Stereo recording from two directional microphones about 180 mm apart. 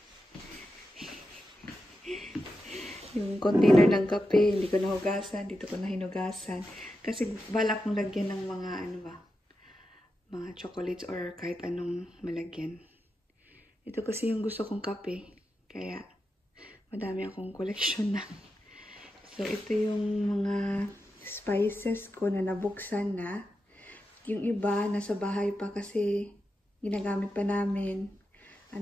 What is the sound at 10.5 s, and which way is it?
Speech, 5° right (ahead or behind).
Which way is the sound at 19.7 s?
Centre (ahead or behind).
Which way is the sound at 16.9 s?
10° right (ahead or behind).